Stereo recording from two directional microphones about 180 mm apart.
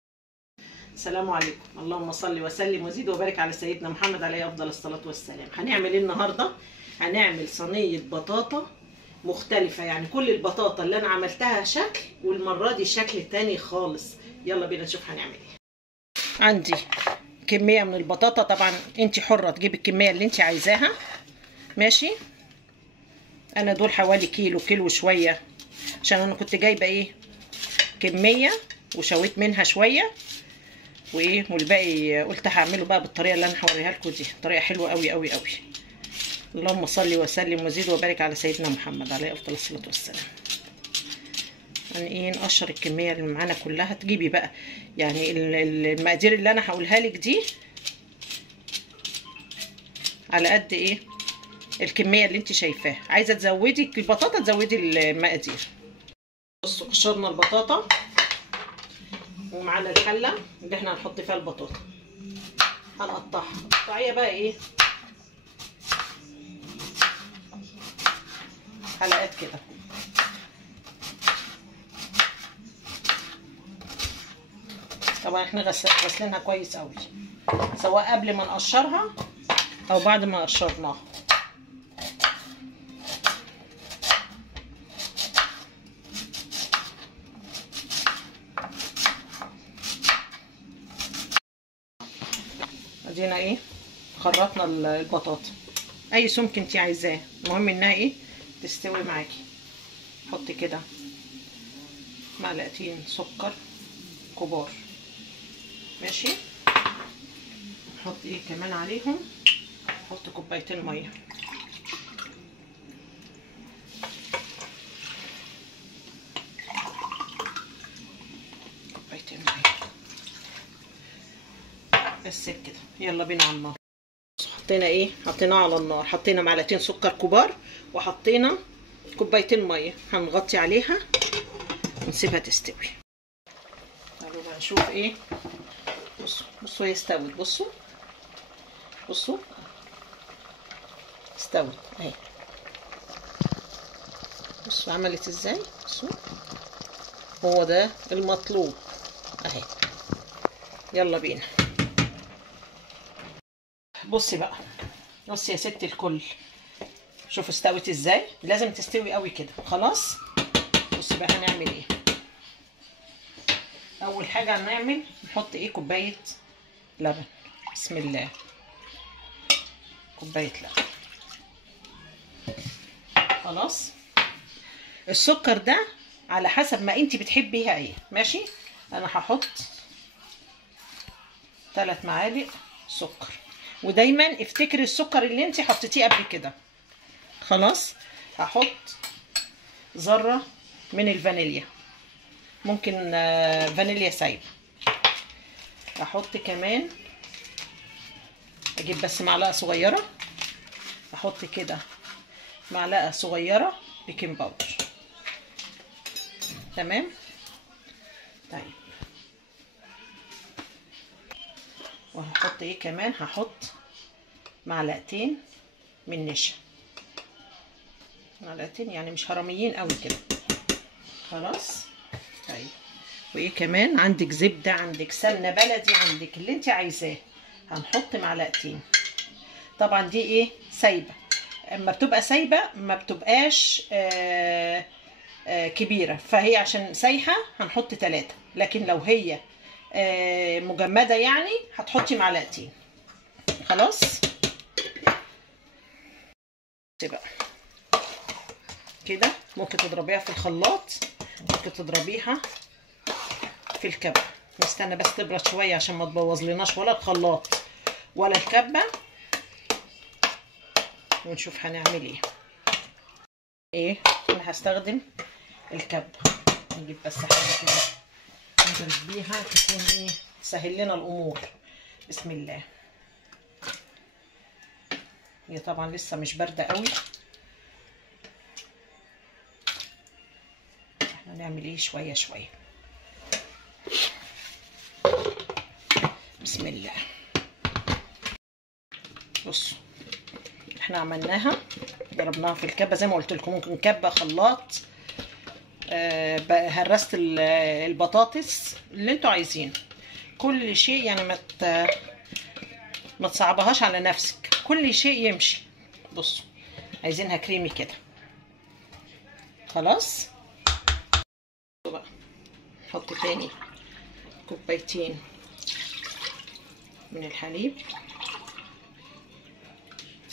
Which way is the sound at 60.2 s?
30° right (ahead or behind).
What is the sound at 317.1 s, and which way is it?
Speech, 45° right (ahead or behind).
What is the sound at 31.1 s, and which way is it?
Speech, 70° right (ahead or behind).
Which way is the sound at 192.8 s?
65° right (ahead or behind).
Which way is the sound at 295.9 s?
70° right (ahead or behind).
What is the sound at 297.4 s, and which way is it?
Speech, 70° right (ahead or behind).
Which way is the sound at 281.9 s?
65° right (ahead or behind).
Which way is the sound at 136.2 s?
70° right (ahead or behind).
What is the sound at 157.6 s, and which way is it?
Speech, 40° right (ahead or behind).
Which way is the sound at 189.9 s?
65° right (ahead or behind).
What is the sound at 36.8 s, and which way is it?
Speech, 65° right (ahead or behind).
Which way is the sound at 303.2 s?
75° right (ahead or behind).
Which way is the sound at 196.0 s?
65° right (ahead or behind).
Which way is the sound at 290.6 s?
80° right.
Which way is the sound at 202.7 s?
65° right (ahead or behind).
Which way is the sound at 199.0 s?
70° right (ahead or behind).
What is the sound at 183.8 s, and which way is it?
Speech, 70° right (ahead or behind).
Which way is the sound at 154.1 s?
40° right (ahead or behind).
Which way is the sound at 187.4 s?
70° right (ahead or behind).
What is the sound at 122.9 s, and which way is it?
A woman's voice, 65° right (ahead or behind).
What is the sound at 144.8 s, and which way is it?
Speech, 65° right (ahead or behind).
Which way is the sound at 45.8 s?
65° right (ahead or behind).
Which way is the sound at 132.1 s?
55° right (ahead or behind).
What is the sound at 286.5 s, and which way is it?
Speech, 60° right (ahead or behind).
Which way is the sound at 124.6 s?
65° right (ahead or behind).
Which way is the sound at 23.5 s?
60° right (ahead or behind).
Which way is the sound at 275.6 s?
50° right (ahead or behind).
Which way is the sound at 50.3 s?
65° right (ahead or behind).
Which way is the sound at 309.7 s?
60° right (ahead or behind).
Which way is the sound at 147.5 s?
65° right (ahead or behind).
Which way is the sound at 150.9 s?
70° right (ahead or behind).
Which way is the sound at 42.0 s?
65° right (ahead or behind).